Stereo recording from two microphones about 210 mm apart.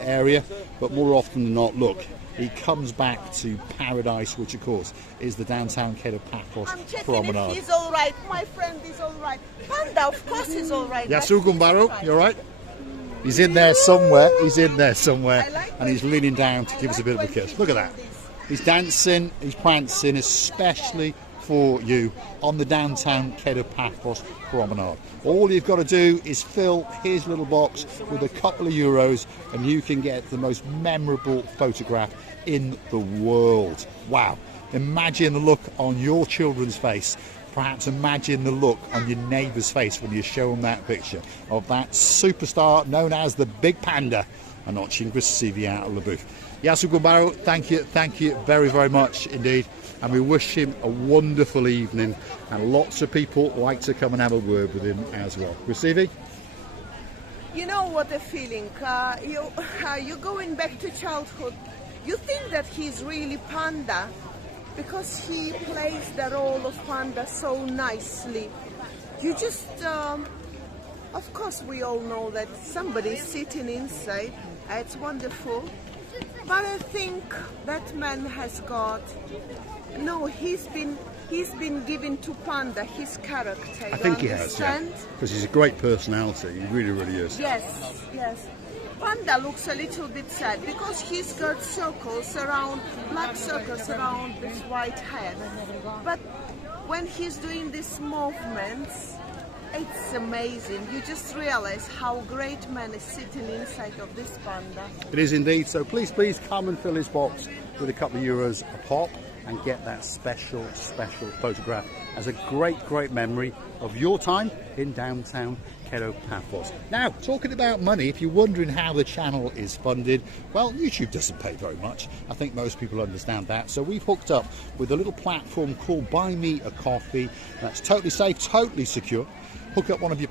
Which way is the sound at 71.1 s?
15° right (ahead or behind).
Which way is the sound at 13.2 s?
45° right (ahead or behind).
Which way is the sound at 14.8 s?
55° right (ahead or behind).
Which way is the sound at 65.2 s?
15° right (ahead or behind).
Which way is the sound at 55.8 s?
55° right (ahead or behind).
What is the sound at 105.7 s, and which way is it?
Speech, 10° left (ahead or behind).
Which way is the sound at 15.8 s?
40° right (ahead or behind).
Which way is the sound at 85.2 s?
60° right (ahead or behind).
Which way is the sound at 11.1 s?
50° right (ahead or behind).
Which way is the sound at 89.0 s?
5° left (ahead or behind).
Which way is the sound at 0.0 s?
35° right (ahead or behind).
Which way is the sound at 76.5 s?
5° left (ahead or behind).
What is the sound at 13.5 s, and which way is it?
Speech, 30° right (ahead or behind).